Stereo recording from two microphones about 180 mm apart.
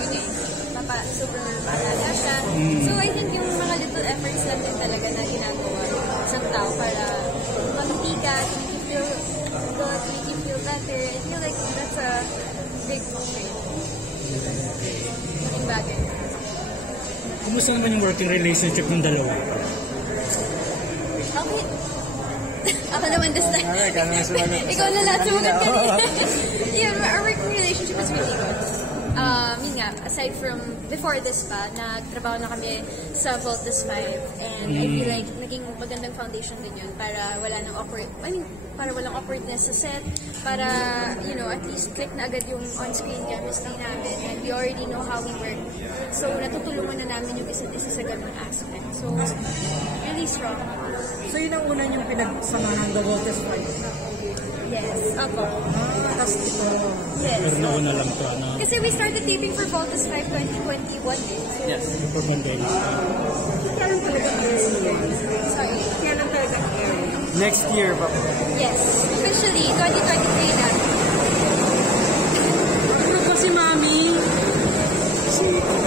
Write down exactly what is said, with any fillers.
Papa, super mahalaga siya. Mm. So I think yung mga little efforts lang din talaga na ginagawa ng tao para mag-tea ka, make you feel good, make you feel better. I feel like that's a big thing. Yung bagay. Kumusta naman yung working relationship ng dalawa? Okay. Ako naman this time. Ikaw na lahat sumagot ka rin. Yeah, our working relationship is really good. Um, yun nga, aside from before this pa, nagtrabaho na kami sa Voltes five and mm. I feel like naging magandang foundation din yun para wala nang awkward, I mean, para walang awkwardness sa set, para, you know, at least click na agad yung on-screen chemistry namin and we already know how we work. So, natutulungan na namin yung isa't isa sa ganung aspect. So, really strong. So, yun ang una yung pinagsamahan ng Voltes five? Yes, ako. Ah, tapos ito. Yes. Pero noon na lang ito, ano? Kasi we started taping for Voltes five twenty twenty-one. Yes. For pandemic. Kaya lang talaga air. Sorry. Kaya lang talaga air. Next year ba? Yes. Officially, twenty twenty-three na. Ano po si Mami? Si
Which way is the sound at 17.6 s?
50° left (ahead or behind).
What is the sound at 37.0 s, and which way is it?
A woman's voice, 15° left (ahead or behind).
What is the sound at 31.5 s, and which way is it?
A woman's voice, 10° left (ahead or behind).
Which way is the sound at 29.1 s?
10° left (ahead or behind).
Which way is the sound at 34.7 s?
40° left (ahead or behind).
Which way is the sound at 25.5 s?
20° right (ahead or behind).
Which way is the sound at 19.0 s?
50° left (ahead or behind).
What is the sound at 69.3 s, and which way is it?
A woman's voice, 10° left (ahead or behind).